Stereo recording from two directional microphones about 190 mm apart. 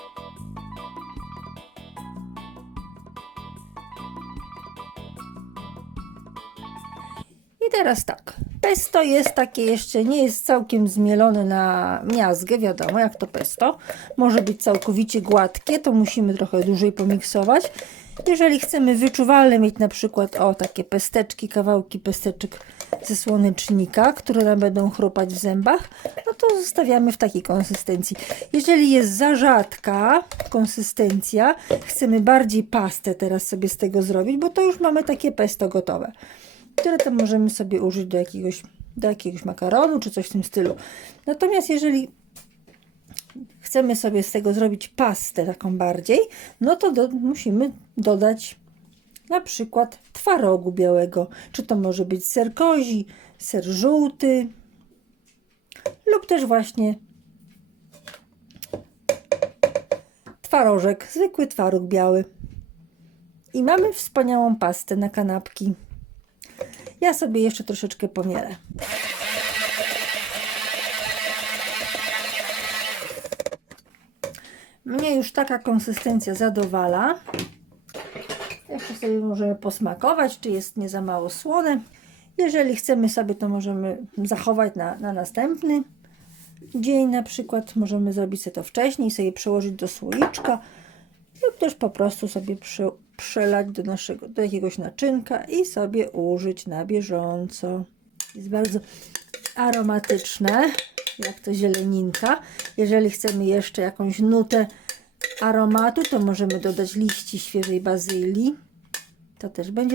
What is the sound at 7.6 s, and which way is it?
A woman's voice, 40° right (ahead or behind).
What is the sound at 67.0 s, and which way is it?
Speech, 35° right (ahead or behind).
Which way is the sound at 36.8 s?
45° right (ahead or behind).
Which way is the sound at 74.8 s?
40° right (ahead or behind).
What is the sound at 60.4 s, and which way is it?
Speech, 35° right (ahead or behind).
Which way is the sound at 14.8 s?
35° right (ahead or behind).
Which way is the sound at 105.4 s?
55° right (ahead or behind).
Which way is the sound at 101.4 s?
55° right (ahead or behind).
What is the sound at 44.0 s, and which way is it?
Speech, 35° right (ahead or behind).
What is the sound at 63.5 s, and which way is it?
Speech, 30° right (ahead or behind).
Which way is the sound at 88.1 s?
30° right (ahead or behind).